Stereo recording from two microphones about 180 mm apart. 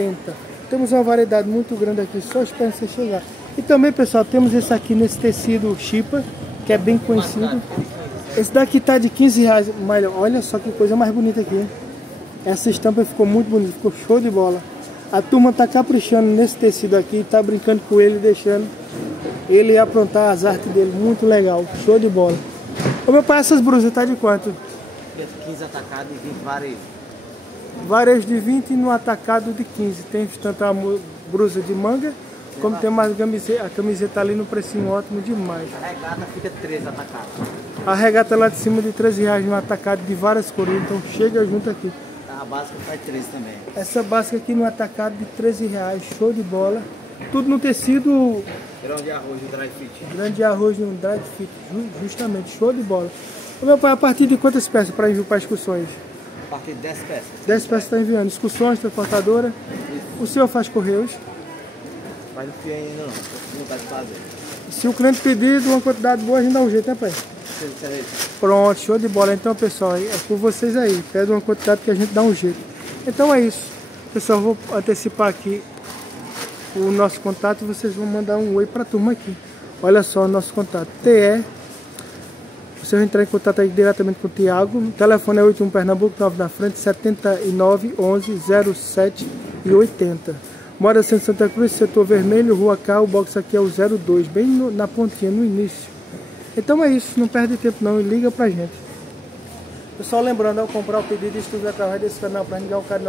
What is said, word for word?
Temos uma variedade muito grande aqui, só esperando você chegar. E também, pessoal, temos esse aqui nesse tecido chipa, que é bem conhecido. Esse daqui tá de quinze reais, mas olha só que coisa mais bonita aqui. Essa estampa ficou muito bonita, ficou show de bola. A turma tá caprichando nesse tecido aqui, tá brincando com ele, deixando ele aprontar as artes dele. Muito legal, show de bola. Ô meu pai, essas brusas tá de quanto? quinze atacado e vinte varejo. Varejo de vinte e no atacado de quinze. Tem tanto a brusa de manga, como tem mais camiseta. A camiseta ali no precinho ótimo demais. A regata fica treze atacado. A regata lá de cima de treze reais no atacado de várias cores, então chega junto aqui. A básica faz treze também. Essa básica aqui no atacado de treze reais, show de bola. Tudo no tecido... Grande de arroz no dry fit. Grande de arroz no dry fit, justamente, show de bola. Ô meu pai, a partir de quantas peças para envio para excursões? A partir de dez peças. dez peças está enviando. Excursões, transportadora. Isso. O senhor faz correios? Mas não fui ainda não, não tá de fazer. Se o cliente pedir de uma quantidade boa, a gente dá um jeito, né pai? Pronto, show de bola. Então pessoal, é por vocês aí. Pede uma quantidade que a gente dá um jeito. Então é isso. Pessoal, vou antecipar aqui o nosso contato e vocês vão mandar um oi para a turma aqui. Olha só o nosso contato. T E. Você vai entrar em contato aí diretamente com o Thiago. O telefone é oitenta e um Pernambuco, nove na frente, setenta e nove, onze, zero sete e oitenta. Mora em Santa Cruz, setor vermelho, Rua K. O box aqui é o zero dois, bem no, na pontinha, no início. Então é isso, não perde tempo não e liga pra gente. Pessoal, lembrando, ao comprar o pedido, estudar através desse canal para ligar o canal.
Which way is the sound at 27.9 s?
15° left (ahead or behind).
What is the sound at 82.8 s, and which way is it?
Speech, 5° left (ahead or behind).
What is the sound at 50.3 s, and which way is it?
Speech, 15° left (ahead or behind).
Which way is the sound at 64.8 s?
20° left (ahead or behind).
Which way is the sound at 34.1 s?
5° right (ahead or behind).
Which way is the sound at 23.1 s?
25° left (ahead or behind).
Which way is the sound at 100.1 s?
10° left (ahead or behind).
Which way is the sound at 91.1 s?
10° left (ahead or behind).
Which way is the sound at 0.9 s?
5° left (ahead or behind).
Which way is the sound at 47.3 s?
10° left (ahead or behind).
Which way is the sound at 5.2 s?
10° left (ahead or behind).